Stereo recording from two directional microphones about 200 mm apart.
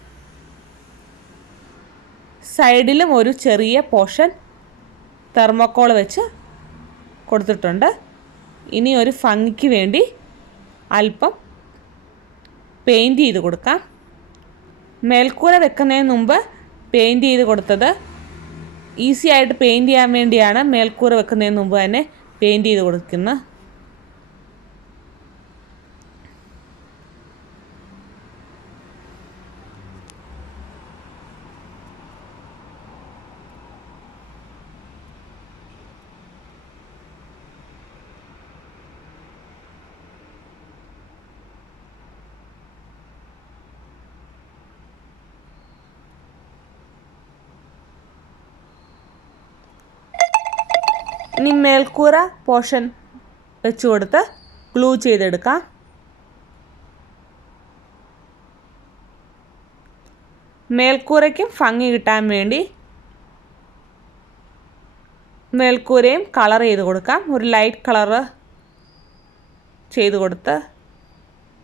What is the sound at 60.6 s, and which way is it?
Speech, 10° right (ahead or behind).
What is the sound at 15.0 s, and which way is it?
A woman's voice, 45° right (ahead or behind).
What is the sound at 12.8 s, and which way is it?
A woman's voice, 50° right (ahead or behind).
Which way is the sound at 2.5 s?
45° right (ahead or behind).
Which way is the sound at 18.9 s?
45° right (ahead or behind).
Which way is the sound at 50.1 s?
55° right (ahead or behind).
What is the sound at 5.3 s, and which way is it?
A woman's voice, 45° right (ahead or behind).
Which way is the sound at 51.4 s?
15° right (ahead or behind).